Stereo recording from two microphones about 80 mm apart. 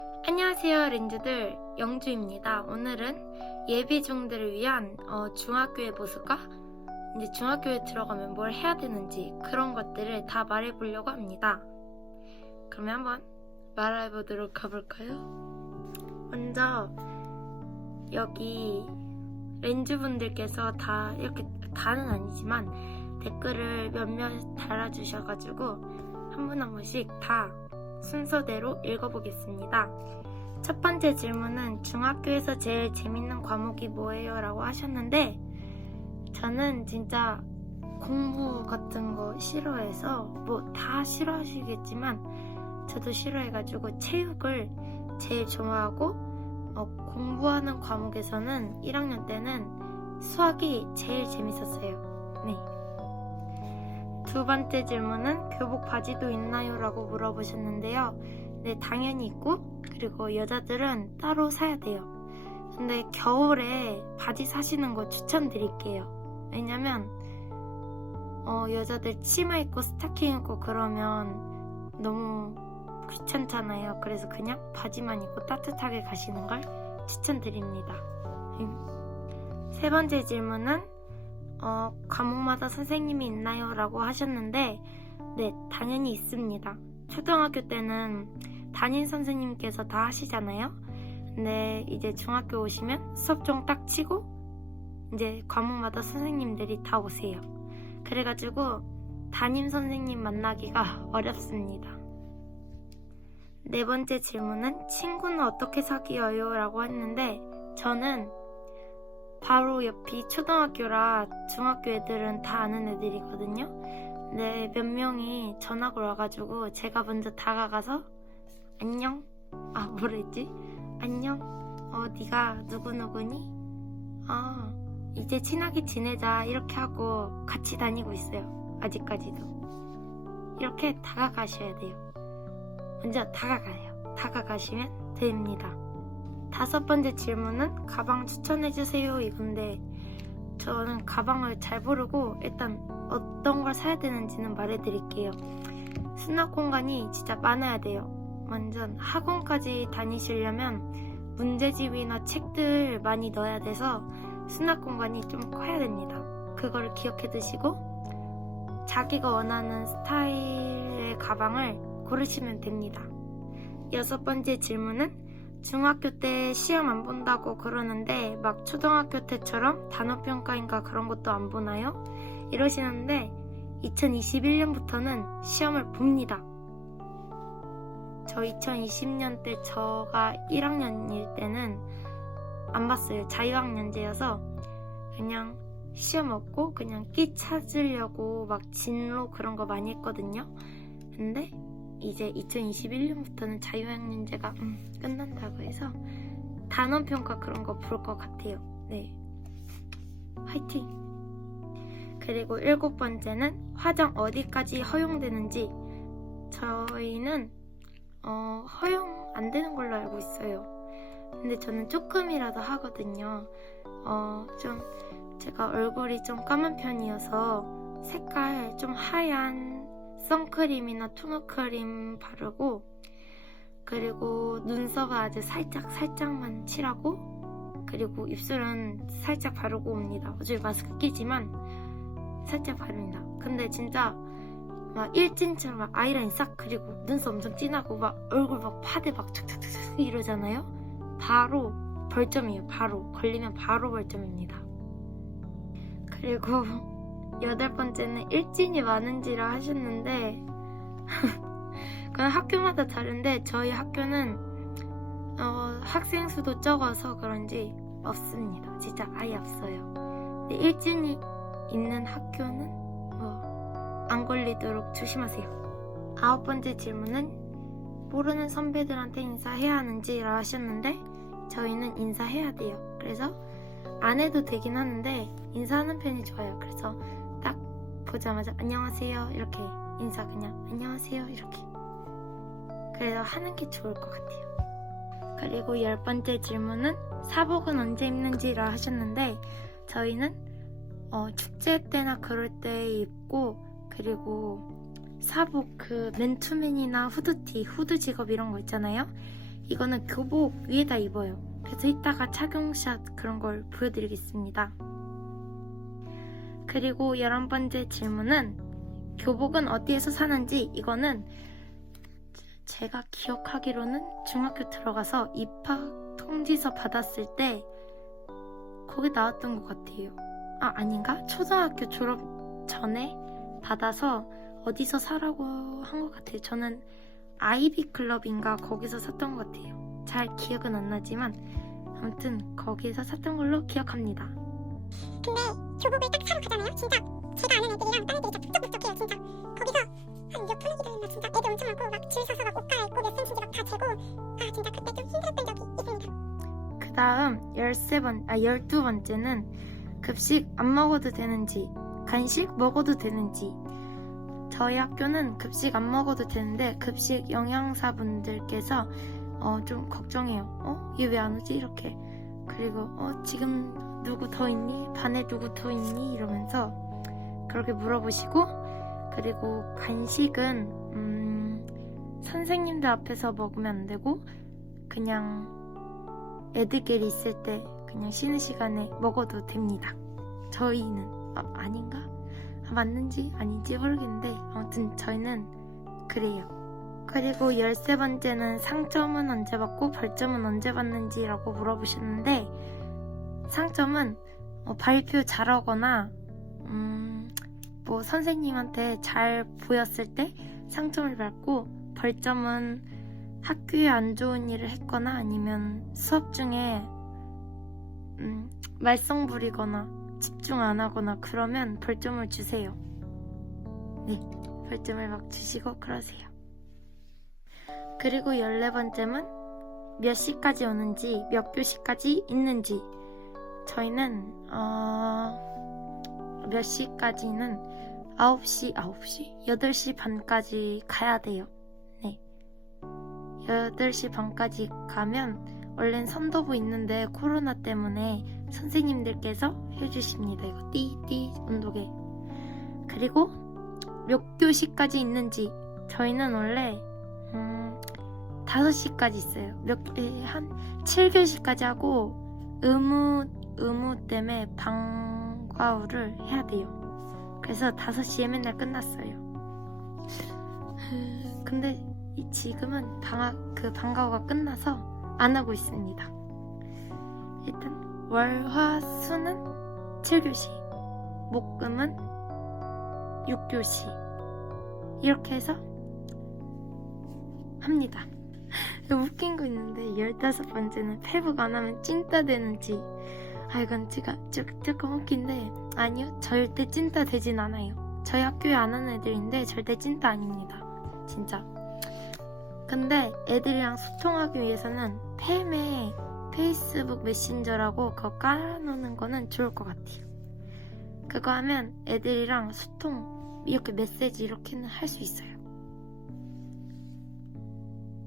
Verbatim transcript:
안녕하세요 렌즈들, 영주입니다. 오늘은 예비 중들을 위한 어, 중학교의 모습과 이제 중학교에 들어가면 뭘 해야 되는지 그런 것들을 다 말해보려고 합니다. 그러면 한번 말해보도록 가볼까요? 먼저 여기 렌즈분들께서 다 이렇게 다는 아니지만 댓글을 몇몇 달아주셔가지고 한 분 한 분씩 다 순서대로 읽어보겠습니다. 첫 번째 질문은 중학교에서 제일 재밌는 과목이 뭐예요? 라고 하셨는데 저는 진짜 공부 같은 거 싫어해서 뭐 다 싫어하시겠지만 저도 싫어해가지고 체육을 제일 좋아하고 어, 공부하는 과목에서는 일 학년 때는 수학이 제일 재밌었어요. 네. 두 번째 질문은 교복 바지도 있나요? 라고 물어보셨는데요. 네, 당연히 있고 그리고 여자들은 따로 사야 돼요. 근데 겨울에 바지 사시는 거 추천드릴게요. 왜냐면 어, 여자들 치마 입고 스타킹 입고 그러면 너무 귀찮잖아요. 그래서 그냥 바지만 입고 따뜻하게 가시는 걸 추천드립니다. 세 번째 질문은 어, 과목마다 선생님이 있나요? 라고 하셨는데 네, 당연히 있습니다. 초등학교 때는 담임 선생님께서 다 하시잖아요. 근데 이제 중학교 오시면 수업종 딱 치고 이제 과목마다 선생님들이 다 오세요. 그래가지고 담임 선생님 만나기가 어렵습니다. 네 번째 질문은 친구는 어떻게 사귀어요? 라고 했는데 저는 바로 옆이 초등학교라 중학교 애들은 다 아는 애들이거든요. 근데 몇 명이 전화가 와가지고 제가 먼저 다가가서 안녕? 아 뭐라 했지? 안녕? 어 네가 누구누구니? 아 이제 친하게 지내자 이렇게 하고 같이 다니고 있어요. 아직까지도. 이렇게 다가가셔야 돼요. 먼저 다가가요. 다가가시면 됩니다. 다섯 번째 질문은 가방 추천해주세요 이건데 저는 가방을 잘 모르고 일단 어떤 걸 사야 되는지는 말해드릴게요. 수납 공간이 진짜 많아야 돼요. 완전 학원까지 다니시려면 문제집이나 책들 많이 넣어야 돼서 수납 공간이 좀 커야 됩니다. 그거를 기억해 두시고 자기가 원하는 스타일의 가방을 고르시면 됩니다. 여섯 번째 질문은 중학교 때 시험 안 본다고 그러는데 막 초등학교 때처럼 단어평가인가 그런 것도 안 보나요? 이러시는데 이천이십일 년부터는 시험을 봅니다. 저 이천이십 년 때 저가 일 학년일 때는 안 봤어요. 자유학년제여서 그냥 시험 없고 그냥 끼 찾으려고 막 진로 그런 거 많이 했거든요. 근데 이제 이천이십일 년부터는 자유학년제가 음, 끝난다고 해서 단원평가 그런 거 볼 것 같아요. 네, 화이팅! 그리고 일곱 번째는 화장 어디까지 허용되는지 저희는 어, 허용 안 되는 걸로 알고 있어요. 근데 저는 조금이라도 하거든요. 어, 좀 제가 얼굴이 좀 까만 편이어서 색깔 좀 하얀 선크림이나 토너크림 바르고 그리고 눈썹은 아주 살짝 살짝만 칠하고 그리고 입술은 살짝 바르고 옵니다. 어차피 마스크 끼지만 살짝 바릅니다. 근데 진짜 막 일진처럼 막 아이라인 싹 그리고 눈썹 엄청 진하고 막 얼굴 막 파데 막 툭툭툭 이러잖아요. 바로 벌점이에요. 바로 걸리면 바로 벌점입니다. 그리고 여덟 번째는 일진이 많은지라 하셨는데 그건 학교마다 다른데 저희 학교는 어, 학생 수도 적어서 그런지 없습니다. 진짜 아예 없어요. 근데 일진이 있는 학교는 뭐 안 걸리도록 조심하세요. 아홉 번째 질문은 모르는 선배들한테 인사해야 하는지라 하셨는데 저희는 인사해야 돼요. 그래서 안 해도 되긴 하는데 인사하는 편이 좋아요. 그래서 딱 보자마자 안녕하세요 이렇게 인사 그냥 안녕하세요 이렇게 그래서 하는 게 좋을 것 같아요. 그리고 열 번째 질문은 사복은 언제 입는지라 하셨는데 저희는 어, 축제 때나 그럴 때 입고 그리고 사복 그 맨투맨이나 후드티, 후드 직업 이런 거 있잖아요. 이거는 교복 위에다 입어요. 그래서 이따가 착용샷 그런 걸 보여드리겠습니다. 그리고 열한 번째 질문은 교복은 어디에서 사는지 이거는 제가 기억하기로는 중학교 들어가서 입학 통지서 받았을 때 거기 나왔던 것 같아요. 아 아닌가? 초등학교 졸업 전에 받아서 어디서 사라고 한 것 같아요. 저는 아이비 클럽인가 거기서 샀던 것 같아요. 잘 기억은 안 나지만 아무튼 거기에서 샀던 걸로 기억합니다. 근데 교복을 딱 사러 가잖아요. 진짜 제가 아는 애들이랑 다른 애들이 다 북적북적해요. 진짜 거기서 한 몇 분을 기다렸나 진짜 애들 엄청 많고 막 줄 서서 막 옷 갈아입고 몇 센치인지 막 다 재고 아 진짜 그때 좀 힘들었던 적이 있습니다. 그 다음 열세 번, 아 열두 번째는 급식 안 먹어도 되는지 간식 먹어도 되는지. 저희 학교는 급식 안 먹어도 되는데 급식 영양사분들께서 어, 좀 걱정해요. 어? 얘 왜 안 오지? 이렇게. 그리고 어? 지금 누구 더 있니? 반에 누구 더 있니? 이러면서 그렇게 물어보시고 그리고 간식은 음, 선생님들 앞에서 먹으면 안 되고 그냥 애들끼리 있을 때 그냥 쉬는 시간에 먹어도 됩니다. 저희는 어, 아닌가? 아, 맞는지 아닌지 모르겠는데 아무튼 저희는 그래요. 그리고 열세 번째는 상점은 언제 받고 벌점은 언제 받는지 라고 물어보셨는데 상점은 어, 발표 잘하거나 음, 뭐 선생님한테 잘 보였을 때 상점을 받고 벌점은 학교에 안 좋은 일을 했거나 아니면 수업 중에 음, 말썽 부리거나 집중 안 하거나 그러면 벌점을 주세요. 네, 벌점을 막 주시고 그러세요. 그리고 열네 번째는 몇 시까지 오는지 몇 교시까지 있는지. 저희는 어, 몇 시까지는 아홉 시, 아홉 시? 여덟 시 반까지 가야 돼요. 네, 여덟 시 반까지 가면 원래는 선도부 있는데 코로나 때문에 선생님들께서 해주십니다. 이거 띠띠 온도계. 그리고 몇 교시까지 있는지 저희는 원래 음, 다섯 시까지 있어요. 몇, 한 칠 교시까지 하고 의무, 의무 때문에 방과후를 해야 돼요. 그래서 다섯 시에 맨날 끝났어요. 근데 지금은 방학, 그 방과후가 끝나서 안 하고 있습니다. 일단 월, 화, 수는 칠 교시, 목, 금은 육 교시 이렇게 해서 합니다. 웃긴 거 있는데 열다섯 번째는 페북 안 하면 찐따 되는지. 아 이건 제가 조금 웃긴데 아니요, 절대 찐따 되진 않아요. 저희 학교에 안 하는 애들인데 절대 찐따 아닙니다. 진짜. 근데 애들이랑 소통하기 위해서는 팸에 페이스북 메신저라고 그거 깔아놓는 거는 좋을 것 같아요. 그거 하면 애들이랑 소통 이렇게 메시지 이렇게는 할 수 있어요.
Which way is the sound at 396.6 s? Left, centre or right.
Right.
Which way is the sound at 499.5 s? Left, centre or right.
Right.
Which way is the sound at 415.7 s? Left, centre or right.
Right.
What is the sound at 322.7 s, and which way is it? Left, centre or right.
Speech, right.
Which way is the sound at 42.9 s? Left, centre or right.
Right.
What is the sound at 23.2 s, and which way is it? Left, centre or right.
Speech, right.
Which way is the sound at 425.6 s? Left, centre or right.
Centre.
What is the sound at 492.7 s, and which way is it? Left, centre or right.
Speech, right.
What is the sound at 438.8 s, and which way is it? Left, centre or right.
Speech, right.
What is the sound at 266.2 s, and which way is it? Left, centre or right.
Speech, right.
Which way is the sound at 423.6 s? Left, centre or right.
Right.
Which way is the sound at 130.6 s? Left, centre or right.
Right.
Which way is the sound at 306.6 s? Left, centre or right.
Right.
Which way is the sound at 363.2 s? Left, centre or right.
Right.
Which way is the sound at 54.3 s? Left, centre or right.
Right.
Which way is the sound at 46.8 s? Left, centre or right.
Right.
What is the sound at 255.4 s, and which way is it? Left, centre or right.
Speech, right.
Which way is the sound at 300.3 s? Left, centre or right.
Right.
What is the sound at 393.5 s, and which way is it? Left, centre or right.
Speech, right.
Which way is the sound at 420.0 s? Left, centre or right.
Right.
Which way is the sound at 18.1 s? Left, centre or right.
Right.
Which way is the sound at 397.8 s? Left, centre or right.
Right.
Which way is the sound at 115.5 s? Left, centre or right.
Right.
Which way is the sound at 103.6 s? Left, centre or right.
Right.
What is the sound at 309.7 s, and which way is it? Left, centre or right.
A woman's voice, right.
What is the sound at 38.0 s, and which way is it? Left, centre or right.
Music, right.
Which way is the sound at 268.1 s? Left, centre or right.
Right.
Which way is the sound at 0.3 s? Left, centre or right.
Centre.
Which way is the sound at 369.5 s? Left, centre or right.
Right.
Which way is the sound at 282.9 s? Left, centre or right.
Right.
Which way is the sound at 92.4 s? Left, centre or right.
Right.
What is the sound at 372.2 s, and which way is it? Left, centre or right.
A woman's voice, right.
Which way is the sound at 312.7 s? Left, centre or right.
Right.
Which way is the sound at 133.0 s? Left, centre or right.
Right.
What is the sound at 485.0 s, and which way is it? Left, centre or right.
Speech, right.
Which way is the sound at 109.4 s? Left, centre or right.
Right.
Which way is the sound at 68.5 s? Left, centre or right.
Right.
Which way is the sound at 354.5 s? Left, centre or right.
Right.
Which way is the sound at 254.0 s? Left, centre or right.
Right.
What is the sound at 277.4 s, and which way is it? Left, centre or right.
Music, right.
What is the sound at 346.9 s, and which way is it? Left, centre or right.
Speech, right.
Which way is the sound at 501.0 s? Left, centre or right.
Right.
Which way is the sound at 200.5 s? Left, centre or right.
Right.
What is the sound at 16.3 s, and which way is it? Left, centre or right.
Speech, right.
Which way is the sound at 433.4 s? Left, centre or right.
Right.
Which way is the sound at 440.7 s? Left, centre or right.
Right.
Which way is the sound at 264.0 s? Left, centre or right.
Right.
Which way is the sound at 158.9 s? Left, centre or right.
Right.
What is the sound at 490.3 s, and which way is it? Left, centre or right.
Speech, right.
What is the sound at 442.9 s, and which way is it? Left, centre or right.
Speech, right.